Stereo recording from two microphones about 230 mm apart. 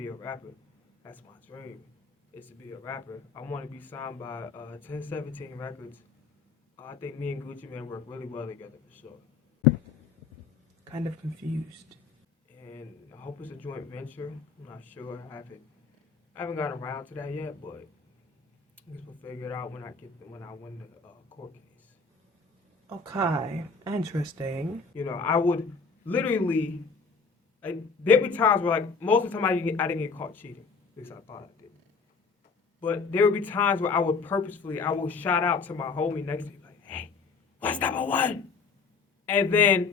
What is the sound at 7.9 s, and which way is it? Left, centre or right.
A man's voice, centre.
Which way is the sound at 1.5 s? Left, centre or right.
Centre.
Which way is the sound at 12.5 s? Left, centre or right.
Centre.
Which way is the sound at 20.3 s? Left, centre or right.
Centre.